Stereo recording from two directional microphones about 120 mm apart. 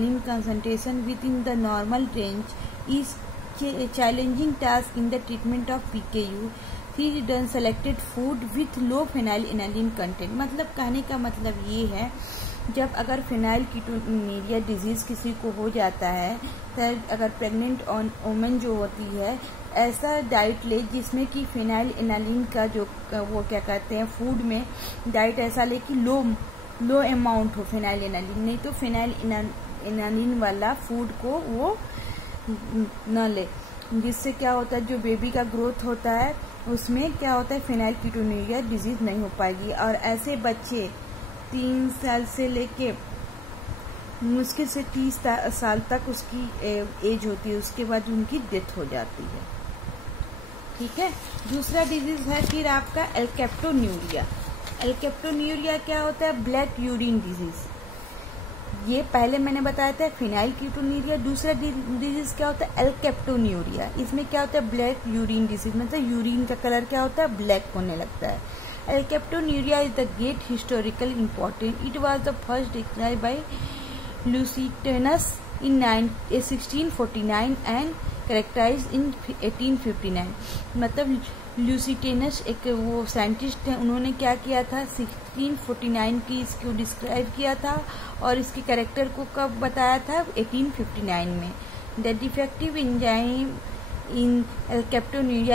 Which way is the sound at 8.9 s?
30° left (ahead or behind).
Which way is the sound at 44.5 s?
25° left (ahead or behind).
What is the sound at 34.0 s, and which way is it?
A woman's voice, 25° left (ahead or behind).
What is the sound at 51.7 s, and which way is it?
A woman's voice, 40° left (ahead or behind).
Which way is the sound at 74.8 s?
10° left (ahead or behind).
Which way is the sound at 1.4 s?
30° left (ahead or behind).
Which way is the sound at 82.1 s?
5° left (ahead or behind).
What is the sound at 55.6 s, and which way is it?
A woman's voice, 25° left (ahead or behind).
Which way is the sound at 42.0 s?
25° left (ahead or behind).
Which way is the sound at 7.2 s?
30° left (ahead or behind).